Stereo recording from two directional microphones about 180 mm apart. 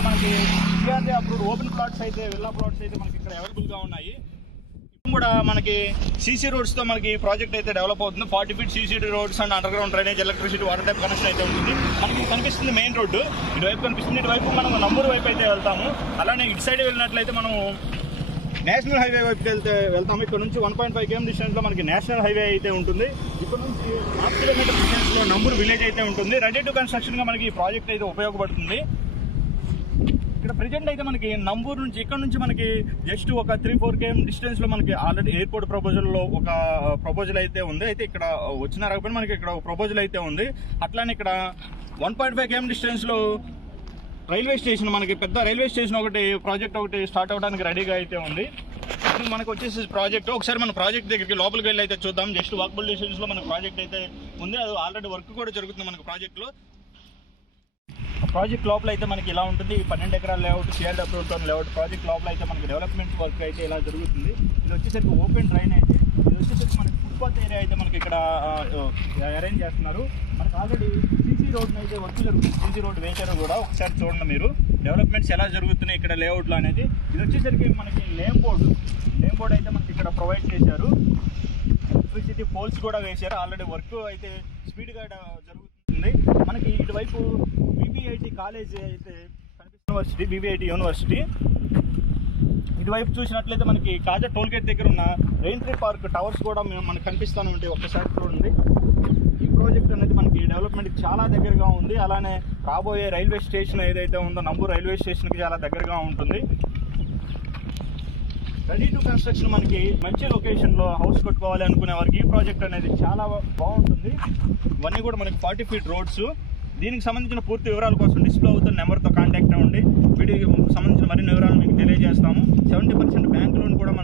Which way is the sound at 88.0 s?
15° right (ahead or behind).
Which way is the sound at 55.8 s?
35° left (ahead or behind).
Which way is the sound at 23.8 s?
45° right (ahead or behind).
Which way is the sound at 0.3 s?
45° left (ahead or behind).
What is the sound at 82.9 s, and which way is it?
Speech, 5° right (ahead or behind).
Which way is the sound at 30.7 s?
5° right (ahead or behind).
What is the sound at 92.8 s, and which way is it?
Speech, 20° left (ahead or behind).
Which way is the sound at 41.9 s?
5° left (ahead or behind).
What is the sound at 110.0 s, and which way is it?
Speech, 30° right (ahead or behind).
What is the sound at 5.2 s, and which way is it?
Speech, 30° left (ahead or behind).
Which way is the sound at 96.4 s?
40° right (ahead or behind).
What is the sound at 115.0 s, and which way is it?
Speech, 25° left (ahead or behind).